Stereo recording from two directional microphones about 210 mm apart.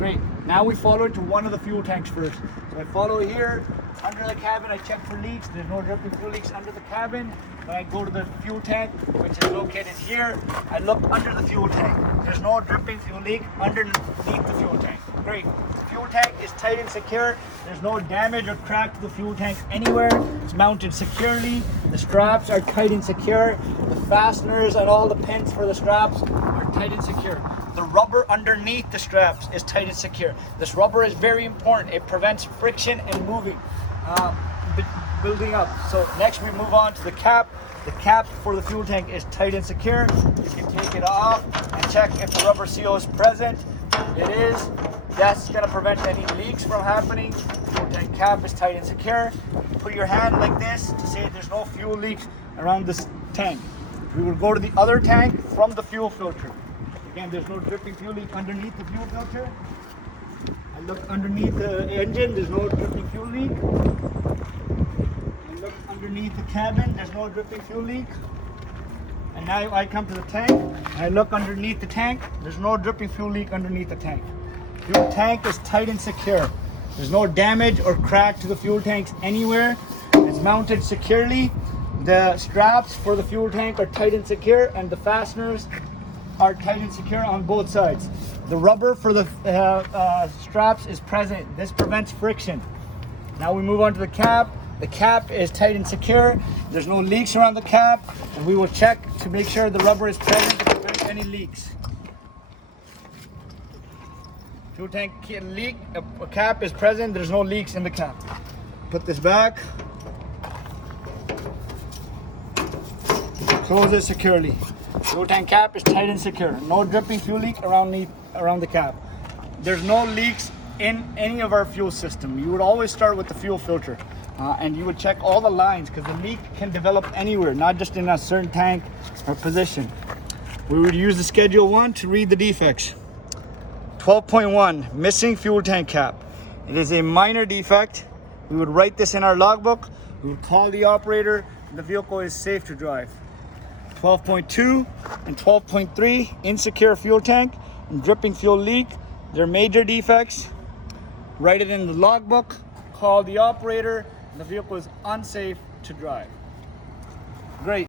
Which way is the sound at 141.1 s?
20° right (ahead or behind).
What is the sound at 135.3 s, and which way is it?
Speech, 5° right (ahead or behind).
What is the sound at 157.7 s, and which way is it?
Speech, 5° left (ahead or behind).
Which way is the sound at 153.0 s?
15° left (ahead or behind).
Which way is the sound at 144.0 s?
40° left (ahead or behind).